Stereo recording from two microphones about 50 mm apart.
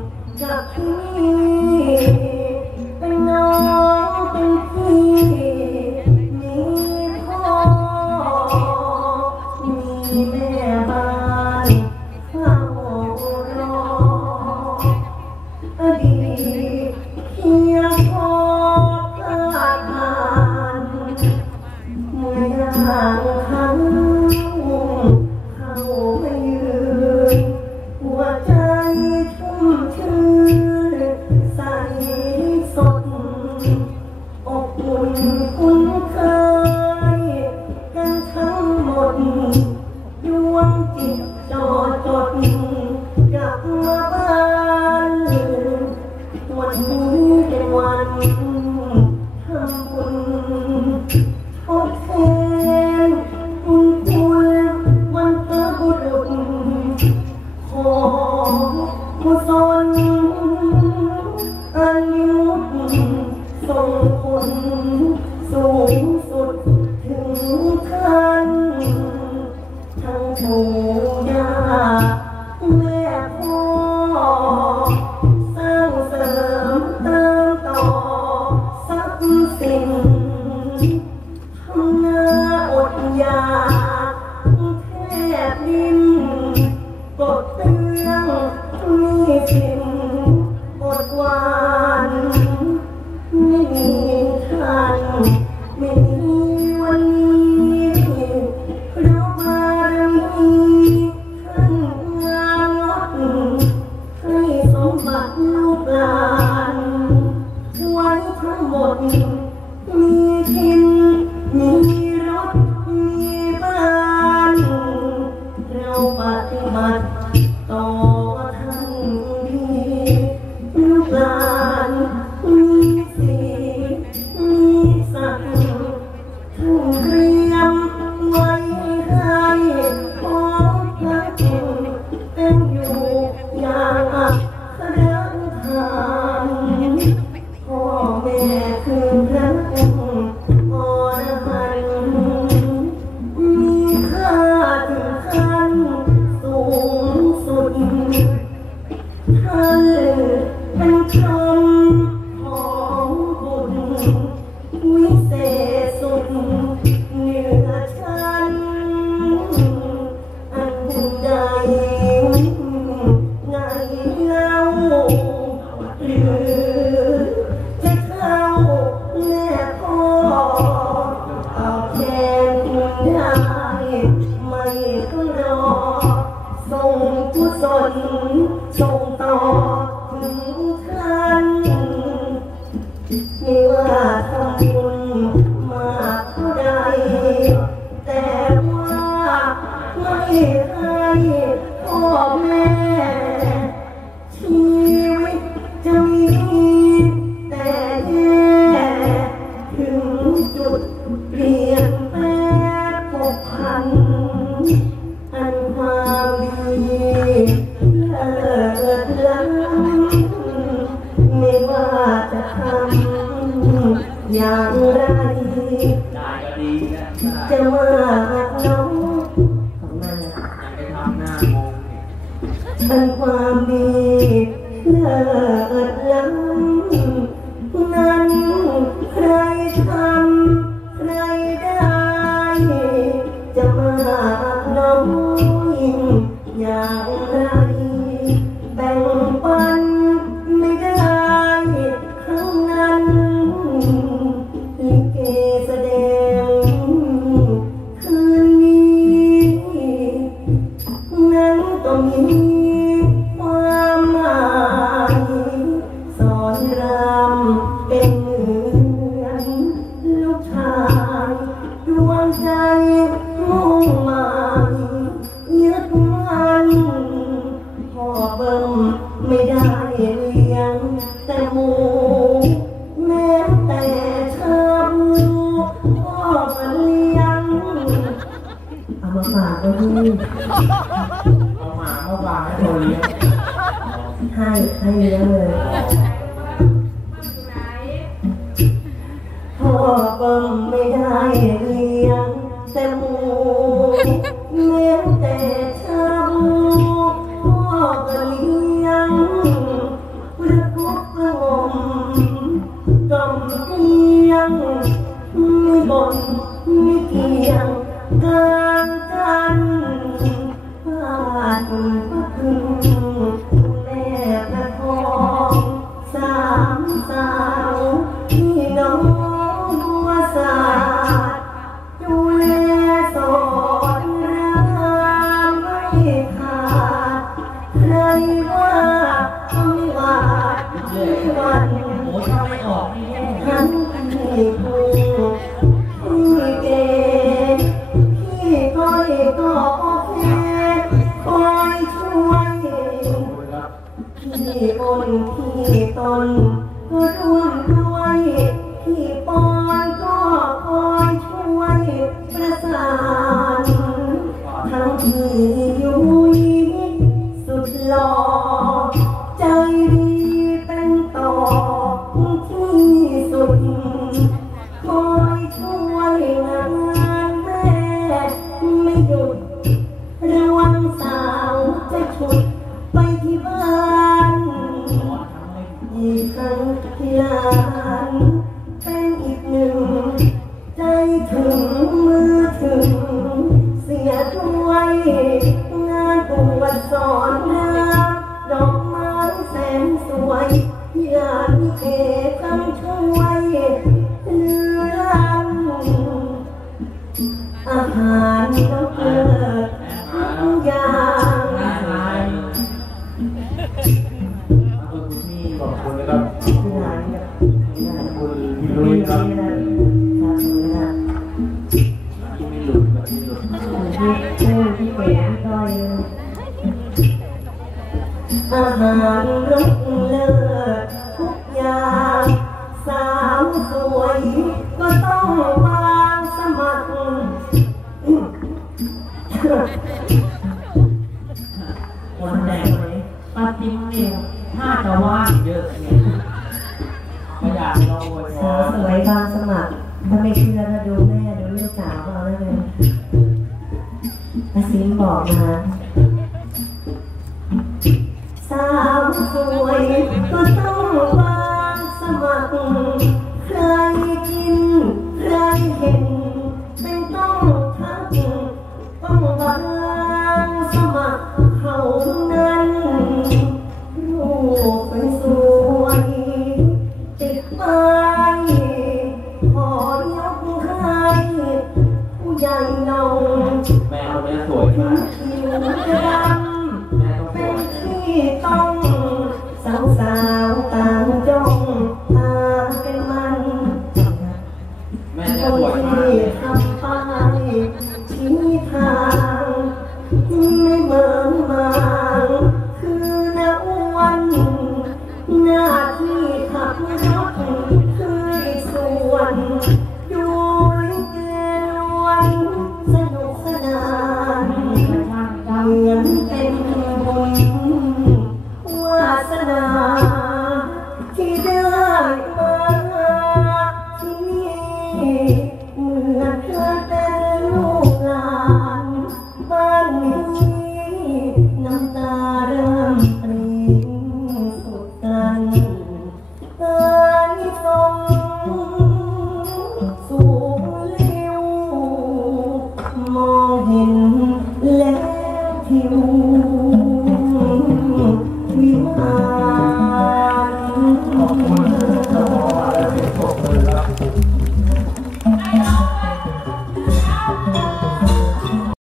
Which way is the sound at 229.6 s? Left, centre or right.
Left.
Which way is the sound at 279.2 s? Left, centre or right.
Left.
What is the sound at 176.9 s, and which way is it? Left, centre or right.
Mantra, left.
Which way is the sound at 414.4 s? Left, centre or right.
Left.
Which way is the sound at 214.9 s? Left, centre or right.
Left.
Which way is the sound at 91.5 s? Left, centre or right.
Left.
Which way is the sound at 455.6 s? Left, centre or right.
Left.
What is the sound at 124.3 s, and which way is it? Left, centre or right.
Music, left.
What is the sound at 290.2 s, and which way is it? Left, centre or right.
Music, left.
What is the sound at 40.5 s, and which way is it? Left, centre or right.
Music, left.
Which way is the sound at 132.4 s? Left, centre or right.
Left.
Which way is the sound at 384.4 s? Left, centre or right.
Left.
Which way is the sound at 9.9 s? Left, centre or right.
Left.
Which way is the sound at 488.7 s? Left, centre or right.
Left.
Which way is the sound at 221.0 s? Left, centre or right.
Left.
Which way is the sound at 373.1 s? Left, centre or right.
Left.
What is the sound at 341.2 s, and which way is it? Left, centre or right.
Music, left.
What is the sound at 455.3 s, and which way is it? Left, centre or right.
Music, left.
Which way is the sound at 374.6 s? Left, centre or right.
Left.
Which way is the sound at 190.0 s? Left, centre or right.
Left.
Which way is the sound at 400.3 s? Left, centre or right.
Left.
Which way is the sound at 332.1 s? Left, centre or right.
Left.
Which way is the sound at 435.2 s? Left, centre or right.
Left.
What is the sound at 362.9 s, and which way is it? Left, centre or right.
Music, left.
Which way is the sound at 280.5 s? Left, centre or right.
Left.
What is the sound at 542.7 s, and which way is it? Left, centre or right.
Run, centre.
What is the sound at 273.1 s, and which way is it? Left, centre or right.
Music, left.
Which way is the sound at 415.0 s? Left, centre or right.
Left.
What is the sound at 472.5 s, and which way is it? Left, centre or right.
Child singing, left.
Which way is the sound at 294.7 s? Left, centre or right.
Left.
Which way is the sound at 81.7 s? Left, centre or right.
Left.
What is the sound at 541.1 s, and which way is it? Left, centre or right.
Music, centre.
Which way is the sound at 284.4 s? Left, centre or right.
Left.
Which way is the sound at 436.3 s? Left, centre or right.
Centre.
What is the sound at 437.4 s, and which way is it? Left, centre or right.
Music, left.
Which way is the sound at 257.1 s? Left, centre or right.
Centre.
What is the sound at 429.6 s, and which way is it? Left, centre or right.
Music, centre.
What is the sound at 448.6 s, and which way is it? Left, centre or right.
Music, left.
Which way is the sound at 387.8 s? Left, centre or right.
Left.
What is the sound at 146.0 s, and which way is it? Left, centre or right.
Music, left.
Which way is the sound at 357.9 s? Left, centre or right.
Left.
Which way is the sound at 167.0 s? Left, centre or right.
Left.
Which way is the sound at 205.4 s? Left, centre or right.
Left.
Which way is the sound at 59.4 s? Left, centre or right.
Left.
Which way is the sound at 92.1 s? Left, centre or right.
Centre.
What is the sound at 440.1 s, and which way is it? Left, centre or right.
Music, left.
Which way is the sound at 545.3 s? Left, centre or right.
Left.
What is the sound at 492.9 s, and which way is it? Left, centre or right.
Music, left.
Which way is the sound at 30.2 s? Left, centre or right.
Left.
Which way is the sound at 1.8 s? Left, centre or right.
Left.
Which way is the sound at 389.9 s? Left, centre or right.
Centre.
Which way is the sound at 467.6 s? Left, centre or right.
Left.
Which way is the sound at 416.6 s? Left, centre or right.
Right.